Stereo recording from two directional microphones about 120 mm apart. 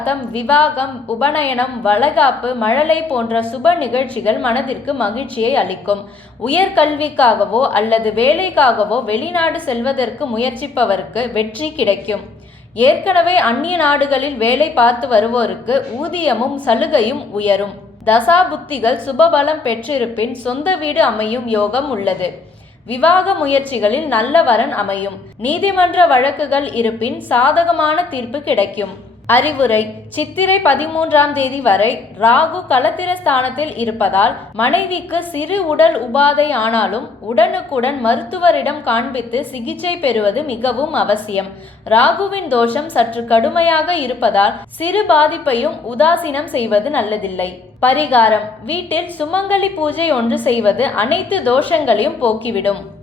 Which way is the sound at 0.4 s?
15° left (ahead or behind).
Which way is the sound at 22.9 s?
15° left (ahead or behind).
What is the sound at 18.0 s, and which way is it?
A woman's voice, 15° left (ahead or behind).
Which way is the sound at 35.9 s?
15° left (ahead or behind).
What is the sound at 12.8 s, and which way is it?
A woman's voice, 15° left (ahead or behind).